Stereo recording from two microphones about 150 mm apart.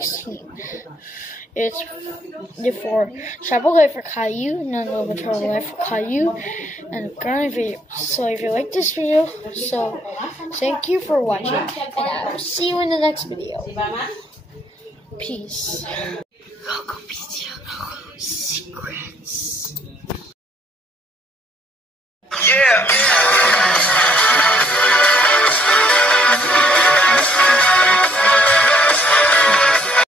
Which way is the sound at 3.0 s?
55° left (ahead or behind).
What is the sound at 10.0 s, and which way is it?
A woman's voice, 50° left (ahead or behind).